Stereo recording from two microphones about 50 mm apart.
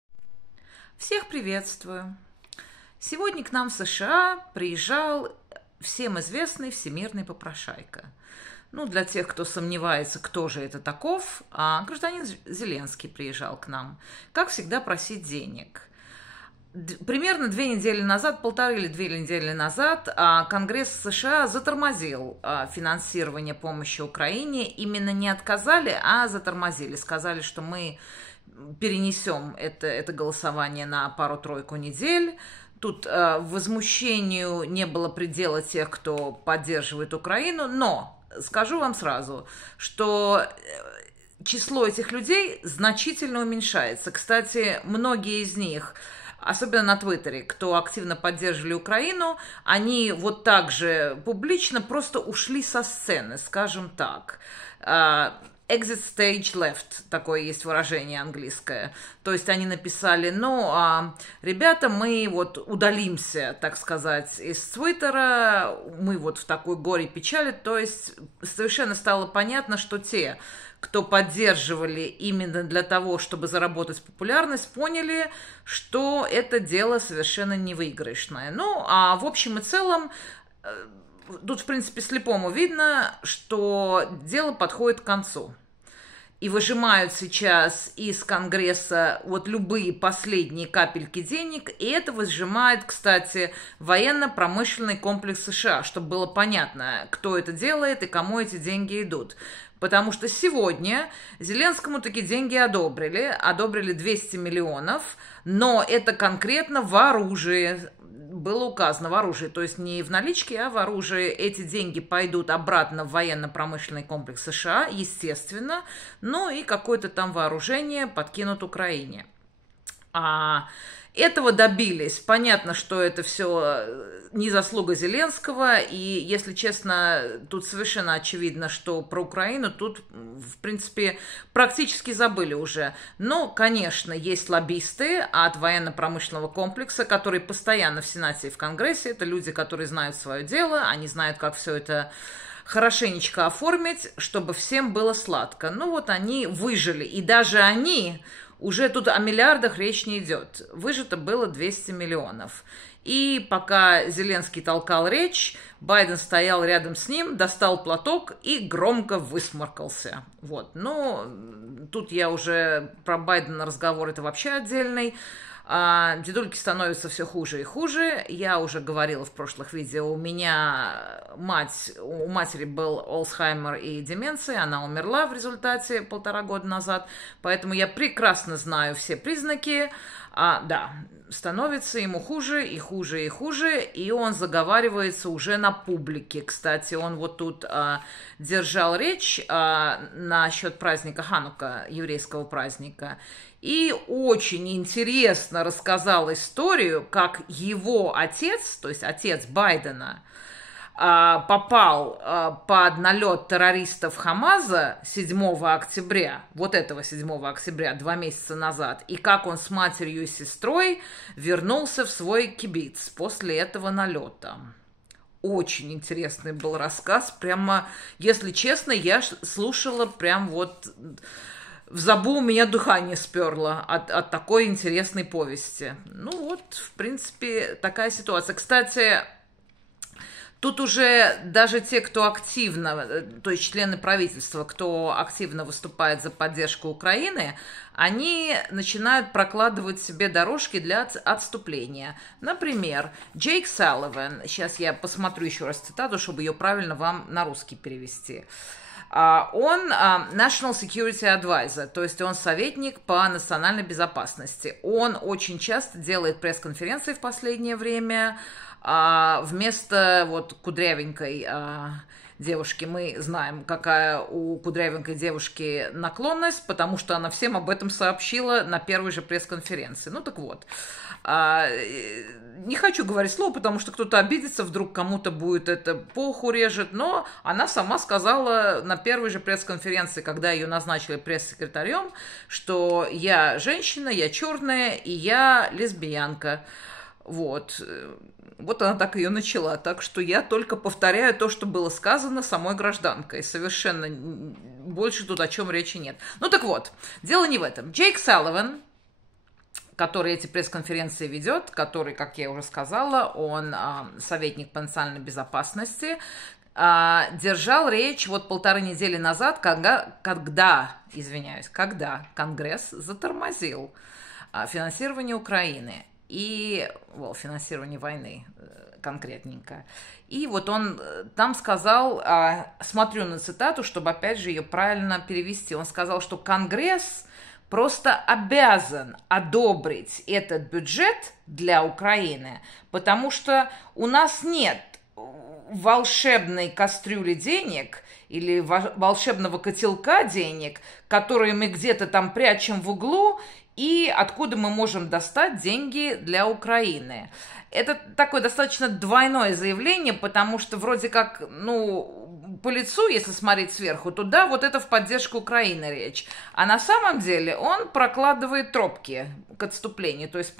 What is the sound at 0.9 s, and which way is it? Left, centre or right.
Speech, left.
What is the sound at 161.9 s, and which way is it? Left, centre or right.
Speech, left.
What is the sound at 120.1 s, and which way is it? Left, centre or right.
Speech, left.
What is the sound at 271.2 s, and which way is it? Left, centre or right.
A man's voice, left.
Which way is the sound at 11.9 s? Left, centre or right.
Left.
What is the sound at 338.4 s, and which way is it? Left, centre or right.
A woman's voice, left.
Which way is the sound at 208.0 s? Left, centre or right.
Left.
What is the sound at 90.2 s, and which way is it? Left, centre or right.
Speech, left.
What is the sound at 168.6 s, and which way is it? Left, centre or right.
Speech, left.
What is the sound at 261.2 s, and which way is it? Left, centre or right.
Speech, left.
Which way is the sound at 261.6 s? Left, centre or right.
Left.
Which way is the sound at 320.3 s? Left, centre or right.
Left.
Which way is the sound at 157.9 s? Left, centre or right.
Left.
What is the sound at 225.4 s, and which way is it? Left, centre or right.
Speech, left.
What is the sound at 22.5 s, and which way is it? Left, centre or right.
Speech, left.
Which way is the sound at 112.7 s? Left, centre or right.
Left.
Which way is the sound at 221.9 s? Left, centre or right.
Left.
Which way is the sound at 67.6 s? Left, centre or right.
Left.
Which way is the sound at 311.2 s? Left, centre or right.
Left.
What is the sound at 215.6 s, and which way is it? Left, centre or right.
Speech, left.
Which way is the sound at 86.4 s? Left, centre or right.
Left.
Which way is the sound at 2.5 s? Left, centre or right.
Left.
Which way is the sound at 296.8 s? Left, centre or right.
Left.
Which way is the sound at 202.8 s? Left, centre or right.
Left.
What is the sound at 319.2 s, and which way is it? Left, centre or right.
Speech, left.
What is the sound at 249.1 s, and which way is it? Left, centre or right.
Speech, left.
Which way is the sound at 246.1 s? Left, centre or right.
Left.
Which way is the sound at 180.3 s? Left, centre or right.
Left.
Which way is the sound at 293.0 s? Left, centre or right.
Left.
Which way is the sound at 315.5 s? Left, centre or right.
Left.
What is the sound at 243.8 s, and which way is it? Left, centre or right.
Speech, left.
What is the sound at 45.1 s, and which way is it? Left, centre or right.
Speech, left.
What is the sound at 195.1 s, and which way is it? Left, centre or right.
Speech, left.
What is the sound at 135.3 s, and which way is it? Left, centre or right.
Speech, left.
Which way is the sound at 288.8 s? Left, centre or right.
Centre.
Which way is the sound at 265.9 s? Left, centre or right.
Left.